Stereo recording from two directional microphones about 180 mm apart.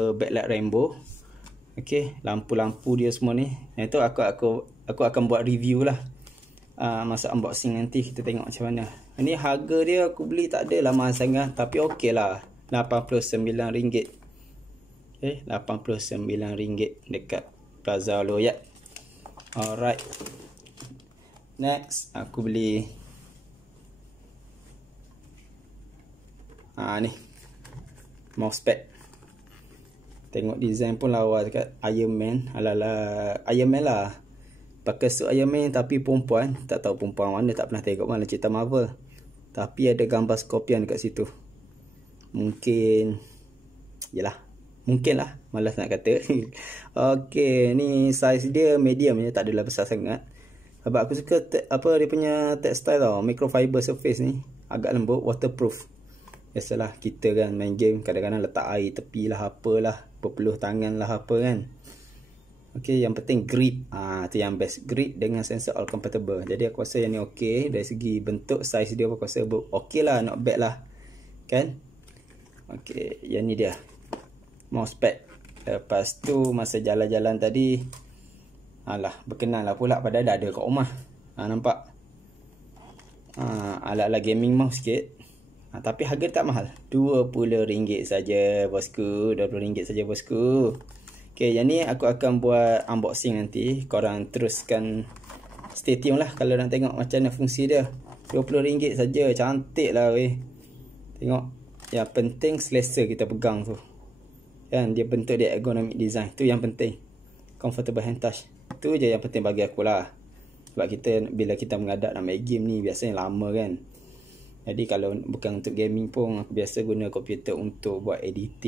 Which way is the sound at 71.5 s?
15° right (ahead or behind).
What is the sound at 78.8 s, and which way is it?
Speech, 10° right (ahead or behind).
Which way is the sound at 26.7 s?
20° right (ahead or behind).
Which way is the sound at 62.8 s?
15° right (ahead or behind).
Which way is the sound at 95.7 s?
10° right (ahead or behind).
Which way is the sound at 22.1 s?
Centre (ahead or behind).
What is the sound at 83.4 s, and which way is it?
Speech, 10° right (ahead or behind).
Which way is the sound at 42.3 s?
15° right (ahead or behind).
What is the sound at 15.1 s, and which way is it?
Speech, 5° right (ahead or behind).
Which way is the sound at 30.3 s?
15° right (ahead or behind).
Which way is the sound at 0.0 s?
5° right (ahead or behind).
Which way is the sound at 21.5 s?
20° right (ahead or behind).